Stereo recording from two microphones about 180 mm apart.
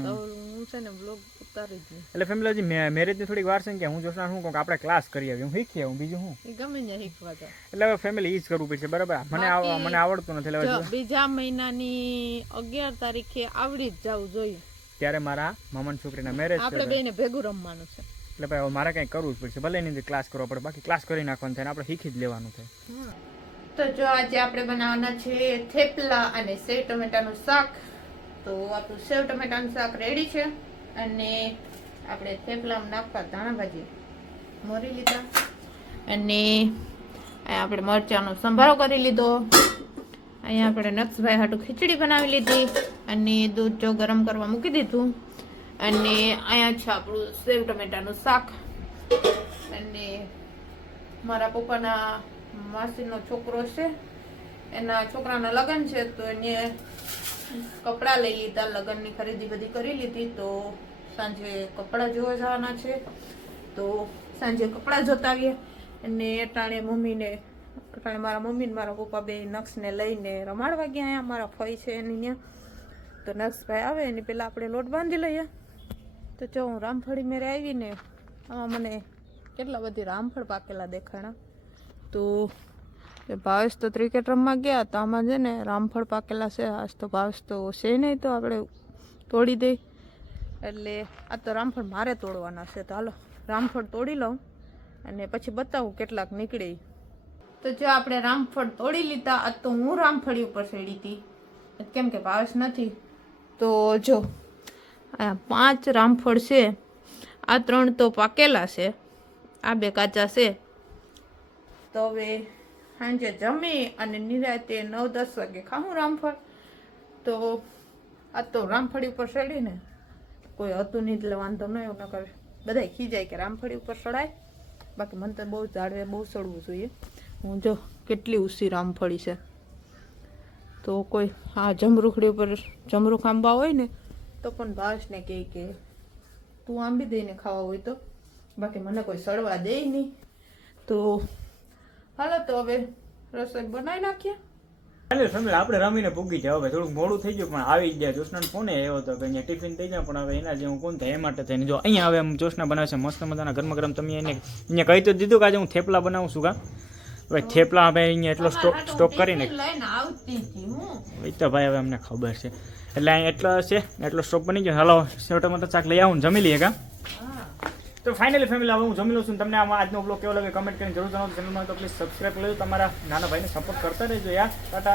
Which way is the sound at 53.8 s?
10° right (ahead or behind).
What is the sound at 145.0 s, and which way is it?
Speech, 15° right (ahead or behind).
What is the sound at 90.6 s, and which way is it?
A woman's voice, 5° right (ahead or behind).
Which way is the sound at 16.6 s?
30° right (ahead or behind).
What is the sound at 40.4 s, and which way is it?
A woman's voice, 5° left (ahead or behind).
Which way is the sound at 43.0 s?
5° left (ahead or behind).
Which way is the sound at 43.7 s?
5° left (ahead or behind).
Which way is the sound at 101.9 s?
15° right (ahead or behind).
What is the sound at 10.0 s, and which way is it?
Speech, 10° right (ahead or behind).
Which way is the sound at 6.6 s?
35° right (ahead or behind).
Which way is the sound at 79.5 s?
25° right (ahead or behind).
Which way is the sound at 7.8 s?
5° right (ahead or behind).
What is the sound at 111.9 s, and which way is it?
A woman's voice, 15° right (ahead or behind).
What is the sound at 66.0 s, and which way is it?
A woman's voice, 5° right (ahead or behind).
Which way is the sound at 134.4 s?
10° right (ahead or behind).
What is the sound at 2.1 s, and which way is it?
Speech, 5° right (ahead or behind).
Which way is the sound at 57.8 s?
10° right (ahead or behind).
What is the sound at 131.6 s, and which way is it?
A woman's voice, 30° left (ahead or behind).